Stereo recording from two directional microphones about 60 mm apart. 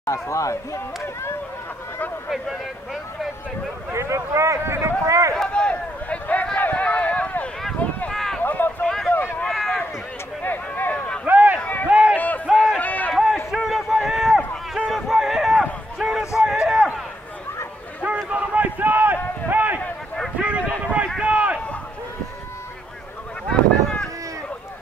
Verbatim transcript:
Slide. Keep it right, keep it right. Lance, Lance, Lance, Lance, shooters right here, shooters right here, shooters right here. Shooters on the right side. Hey, shooters on the right side.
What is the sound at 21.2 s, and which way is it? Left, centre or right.
Run, right.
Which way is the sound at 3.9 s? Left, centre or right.
Right.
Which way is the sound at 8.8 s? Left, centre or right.
Centre.